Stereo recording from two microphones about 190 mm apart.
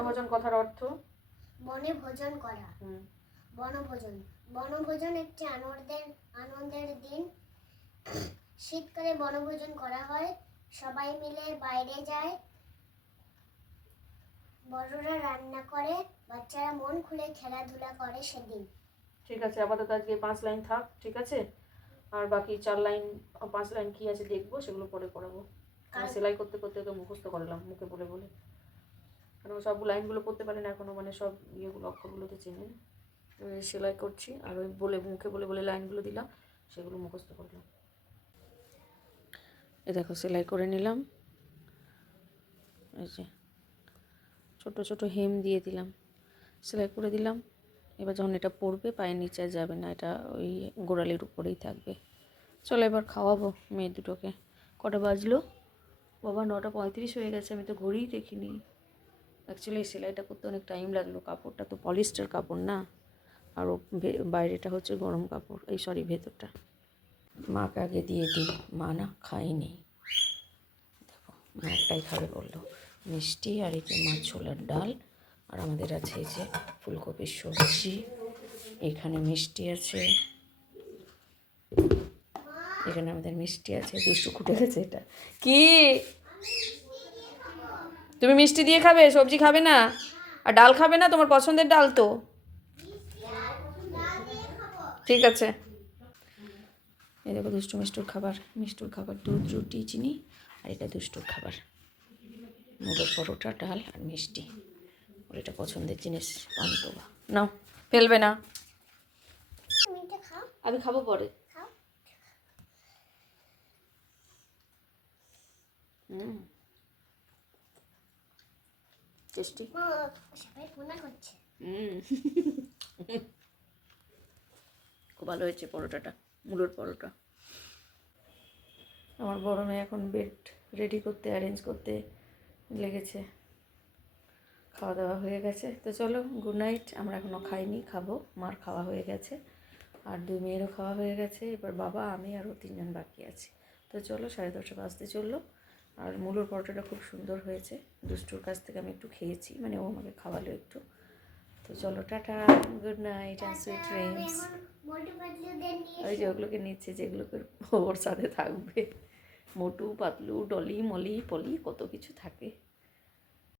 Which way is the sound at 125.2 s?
5° right (ahead or behind).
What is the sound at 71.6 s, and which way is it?
Speech, centre (ahead or behind).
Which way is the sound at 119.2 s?
15° right (ahead or behind).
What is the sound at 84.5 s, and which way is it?
A woman's voice, 20° left (ahead or behind).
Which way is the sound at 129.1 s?
10° left (ahead or behind).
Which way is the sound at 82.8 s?
Centre (ahead or behind).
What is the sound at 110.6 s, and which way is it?
Speech, 30° right (ahead or behind).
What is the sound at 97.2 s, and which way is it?
Speech, centre (ahead or behind).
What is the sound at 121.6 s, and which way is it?
Speech, 40° right (ahead or behind).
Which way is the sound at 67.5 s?
5° left (ahead or behind).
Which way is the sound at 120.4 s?
15° left (ahead or behind).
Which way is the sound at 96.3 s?
Centre (ahead or behind).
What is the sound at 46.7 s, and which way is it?
Speech, centre (ahead or behind).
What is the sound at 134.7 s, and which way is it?
A woman's voice, 5° left (ahead or behind).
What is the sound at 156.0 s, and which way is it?
Speech, centre (ahead or behind).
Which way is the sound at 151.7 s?
10° right (ahead or behind).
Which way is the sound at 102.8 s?
Centre (ahead or behind).